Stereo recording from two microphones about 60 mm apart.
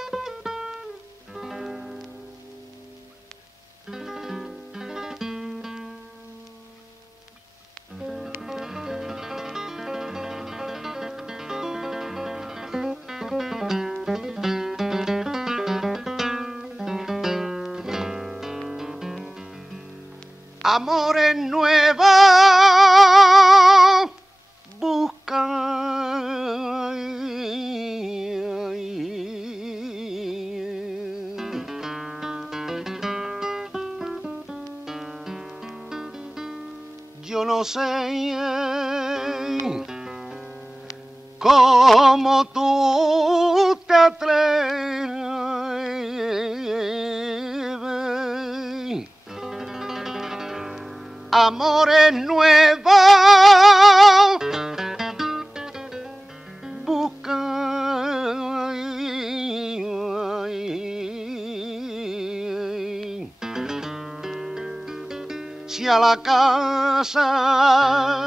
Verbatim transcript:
Amores nuevos buscan yo no sé cómo tú te atreves amores nuevos buscan si a la casa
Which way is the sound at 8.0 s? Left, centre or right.
Centre.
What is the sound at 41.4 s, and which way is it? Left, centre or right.
Music, centre.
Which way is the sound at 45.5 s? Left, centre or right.
Centre.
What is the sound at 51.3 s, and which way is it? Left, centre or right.
Music, centre.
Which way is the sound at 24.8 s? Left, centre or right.
Centre.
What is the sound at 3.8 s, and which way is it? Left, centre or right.
Music, centre.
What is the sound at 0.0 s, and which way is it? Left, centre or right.
Music, centre.